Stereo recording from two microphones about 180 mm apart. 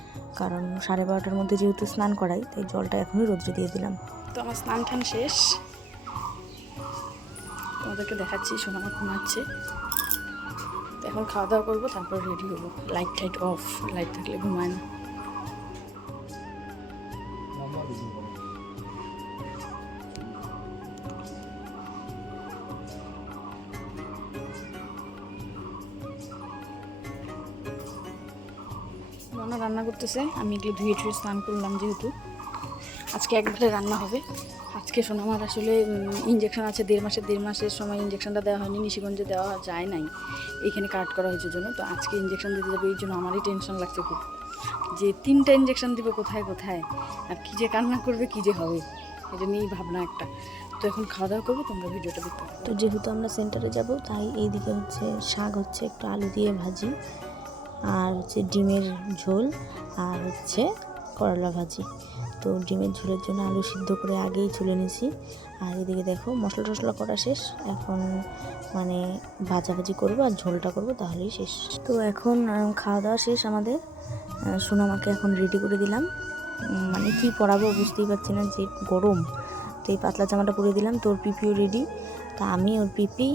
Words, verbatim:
কারণ সাড়ে বারোটার মধ্যে যেহেতু স্নান করাই, তাই জলটা এখনই রোদ্রে দিয়ে দিলাম। তো আমার স্নান টান শেষ, তোমাদেরকে দেখাচ্ছি। সোনামা ঘুমাচ্ছে, এখন খাওয়া দাওয়া করবো, তারপর রেডি হবো। লাইট টাইট অফ, লাইট থাকলে ঘুমায় না। রান্না রান্না করতেছে, আমি এগুলো ধুয়ে ধুয়ে স্নান করলাম। যেহেতু আজকে একবারে রান্না হবে। আজকে সোনামার আসলে ইঞ্জেকশন আছে, দেড় মাসের দেড় মাসের সময় ইঞ্জেকশনটা দেওয়া হয়নি, নিশিগঞ্জে দেওয়া যায় নাই, এইখানে কাট করা হয়েছে জন্য। তো আজকে ইঞ্জেকশন দিতে যাবে, এই জন্য আমারই টেনশন লাগছে খুব, যে তিনটা ইঞ্জেকশন দিবে কোথায় কোথায়, আর কী যে কান্না করবে, কী যে হবে, এটা নিয়েই ভাবনা একটা। তো এখন খাওয়া দাওয়া করবো, তোমরা ভিডিওটা দেখতে। তো যেহেতু আমরা সেন্টারে যাব, তাই এইদিকে হচ্ছে শাক হচ্ছে একটু আলু দিয়ে ভাজি, আর হচ্ছে ডিমের ঝোল, আর হচ্ছে করলা ভাজি। তো ডিমের ঝোলের জন্য আলু সিদ্ধ করে আগেই ছুলে নিয়েছি। আর এদিকে দেখো মশলা টশলা করা শেষ, এখন মানে ভাজাভাজি করবো আর ঝোলটা করবো, তাহলেই শেষ। তো এখন খাওয়া দাওয়া শেষ আমাদের। সোনামাকে এখন রেডি করে দিলাম, মানে কি পরাবো বুঝতেই পারছি না, যে গরম। তো এই পাতলা জামাটা পরে দিলাম। তোর পিপিও রেডি, তা আমি ওর পিপি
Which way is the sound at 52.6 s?
25° right (ahead or behind).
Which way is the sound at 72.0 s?
10° right (ahead or behind).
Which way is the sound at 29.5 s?
Centre (ahead or behind).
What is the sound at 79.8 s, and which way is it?
Speech, 15° right (ahead or behind).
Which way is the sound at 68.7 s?
25° right (ahead or behind).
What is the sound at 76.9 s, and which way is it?
Speech, 15° right (ahead or behind).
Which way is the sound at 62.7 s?
25° right (ahead or behind).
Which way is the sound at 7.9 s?
Centre (ahead or behind).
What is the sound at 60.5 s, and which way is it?
Speech, 25° right (ahead or behind).